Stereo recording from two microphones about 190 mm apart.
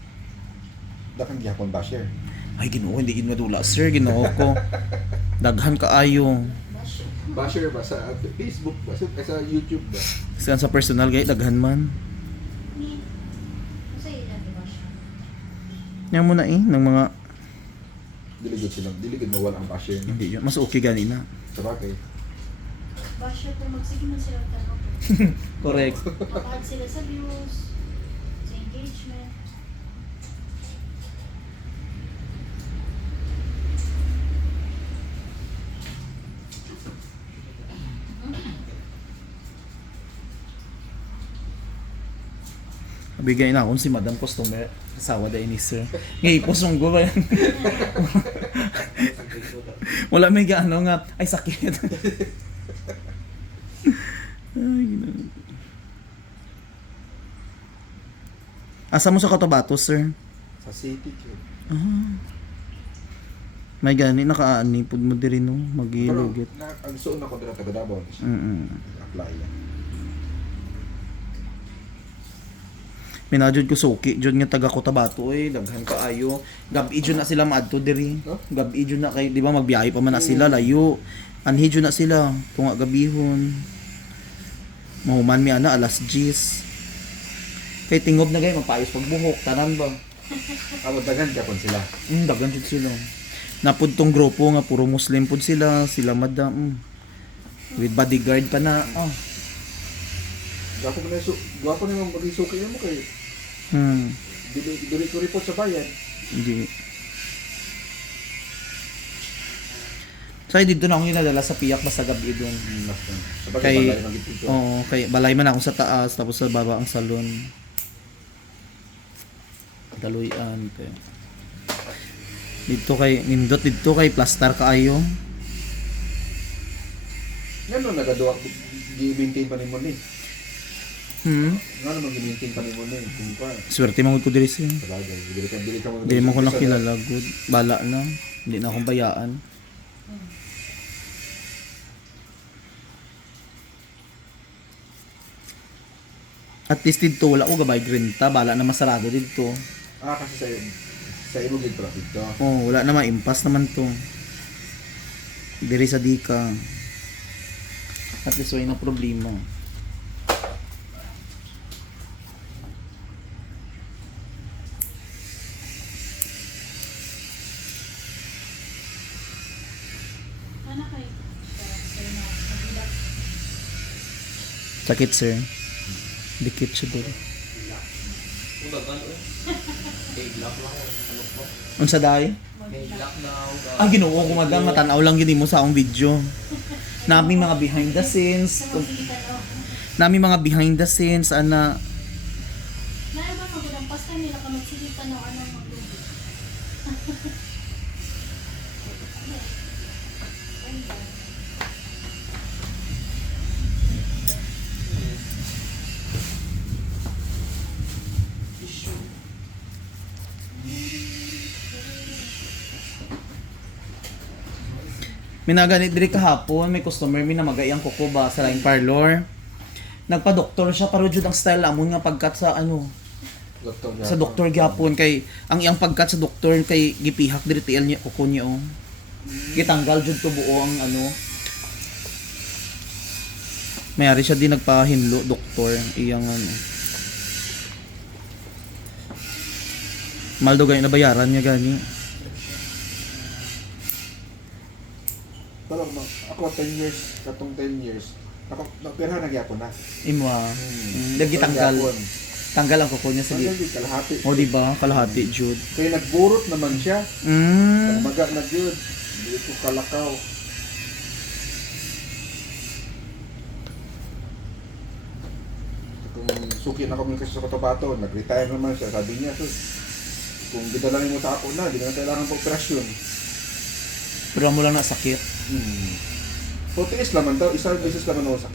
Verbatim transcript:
Dakan gihapon ba, sir? Ay, Ginoo, hindi gid madula, sir. Ginoo ko. Daghan kaayo. Basher ba sa Facebook ba? Sa, sa YouTube ba? Sa, sa personal gay daghan man. Nya mo na eh ng mga diligid silang diligid mawala ang basher. Hindi yun. Mas okay gani na. Sa bagay. Basher kung magsige man sila tanong. Correct. Mapahag sila sa views, sa engagement. Bigay na akong si Madam Customer. Asawa dahil ni Sir. Ngayon po sunggo ba yan? Wala may gaano nga. Ay, sakit. Ay, gano'n. Asa mo sa Cotabato, Sir? Sa city, sir. Ah. May gani, nakaani po mo din no? Mag-ilugit. Ang suon ako dito, taga Davao. Apply yan. Minadjud ko suki, jud nga taga Cotabato eh, daghan kaayo. Gabi jud na sila maadto diri. Gabi jud na kay, di ba magbiyahe pa man na sila layo. Anhi jud na sila tunga gabihon. Mahuman mi ana alas diyes. Kay tingob na gay magpaayos pagbuhok tanan ba. Amo daghan gyapon sila. Mm, daghan jud sila. Napud tong grupo nga puro Muslim pud sila, sila madam. With bodyguard pa na. Ah. Gwapo na so, gwapo na yung magisuki mo kay. Hmm. Dili dili ko report sa bayan. Hindi. Say dito na akong inadala sa piyak basta gabi doon. Hmm, kay oh, kay balay man ako sa taas tapos sa baba ang salon. Daluyan kay. Dito kay nindot dito kay plaster kaayo. Ngano nagaduwa gi-maintain pa nimo ni? Hmm. Ngano man gi-maintain pa nimo ni? Kung pa. Swerte man ko diri siya. Talaga, dili ka dili ka mo. Dili mo ko lang kilala good. Bala na. Hindi na akong bayaan. At least dito wala ko gabay renta, bala na masarado dito. Ah, kasi sa sa imo gid profit to. Oh, wala na ma-impas naman to. Diri sa Dika. At least wala na problema. Sakit, sir. Dikit siya doon. Unsa dahi? Ah, Ginoo ko madam, matanaw lang gini mo sa akong video. Nami mga behind the scenes. Nami mga behind the scenes ana. Na ba magudang pasta nila ka magsilita no anong maglubi. Minaganit diri kahapon, may customer mi na magayang kuko ba sa laing parlor. Nagpa-doktor siya pero jud ang style amon nga pagkat sa ano. Doktor sa doktor gyapon kay ang iyang pagkat sa doktor kay gipihak diri T L niya kuko niya oh. Gitanggal jud to buo ang ano. Mayari siya din nagpahinlo doktor iyang ano. Maldo gay na bayaran niya gani. Ako ten years, katong ten years. Ako pero nagyapon na. Imo ah. Hmm. Nagitanggal. Tanggal ang kuko niya sa di. Kalahati. O di ba? Kalahati jud. Kaya nagburot naman siya. Mm. Maga na jud. Dili ko kalakaw. Kung suki na kami kasi sa Cotabato, nag-retire naman siya. Sabi niya, so, kung gidalanin mo sa ako na, hindi na kailangan pa operasyon. Pero mo lang na sakit. Hmm. O tiis naman daw, isang beses naman ako sakit.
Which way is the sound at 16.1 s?
70° left (ahead or behind).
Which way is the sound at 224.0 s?
45° left (ahead or behind).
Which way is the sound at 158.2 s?
45° left (ahead or behind).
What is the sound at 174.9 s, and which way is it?
Speech, 60° left (ahead or behind).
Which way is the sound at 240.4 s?
65° left (ahead or behind).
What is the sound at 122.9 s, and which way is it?
Speech, 65° left (ahead or behind).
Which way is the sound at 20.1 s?
70° left (ahead or behind).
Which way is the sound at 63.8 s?
70° left (ahead or behind).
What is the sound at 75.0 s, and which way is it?
Speech, 55° left (ahead or behind).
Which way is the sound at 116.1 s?
65° left (ahead or behind).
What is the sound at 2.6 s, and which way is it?
Speech, 45° left (ahead or behind).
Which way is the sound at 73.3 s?
75° left (ahead or behind).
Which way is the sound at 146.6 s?
70° left (ahead or behind).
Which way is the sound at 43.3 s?
70° left (ahead or behind).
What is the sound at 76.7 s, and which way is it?
Speech, 55° left (ahead or behind).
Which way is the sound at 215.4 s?
60° left (ahead or behind).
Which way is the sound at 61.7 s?
70° left (ahead or behind).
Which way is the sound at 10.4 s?
65° left (ahead or behind).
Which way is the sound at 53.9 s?
70° left (ahead or behind).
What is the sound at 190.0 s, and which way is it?
Speech, 65° left (ahead or behind).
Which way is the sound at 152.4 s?
70° left (ahead or behind).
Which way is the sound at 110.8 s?
40° left (ahead or behind).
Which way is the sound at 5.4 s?
65° left (ahead or behind).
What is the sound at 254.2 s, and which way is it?
Speech, 50° left (ahead or behind).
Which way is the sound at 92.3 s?
50° left (ahead or behind).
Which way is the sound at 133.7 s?
65° left (ahead or behind).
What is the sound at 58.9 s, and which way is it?
Speech, 75° left (ahead or behind).